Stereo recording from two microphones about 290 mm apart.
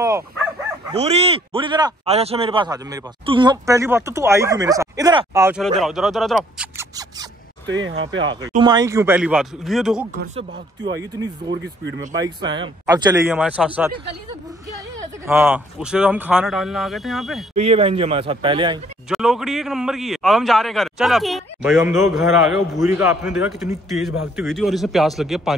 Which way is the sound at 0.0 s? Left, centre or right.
Centre.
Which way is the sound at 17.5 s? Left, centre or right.
Right.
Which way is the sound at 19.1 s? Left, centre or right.
Centre.